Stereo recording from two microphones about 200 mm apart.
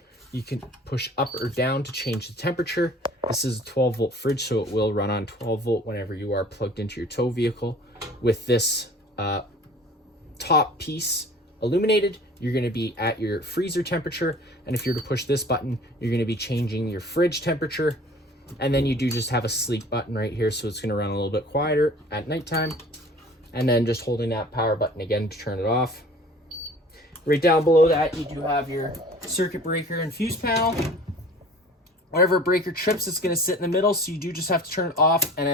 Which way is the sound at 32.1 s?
50° left (ahead or behind).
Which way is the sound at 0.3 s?
50° left (ahead or behind).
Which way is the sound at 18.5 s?
55° left (ahead or behind).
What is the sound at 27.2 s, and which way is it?
Speech, 50° left (ahead or behind).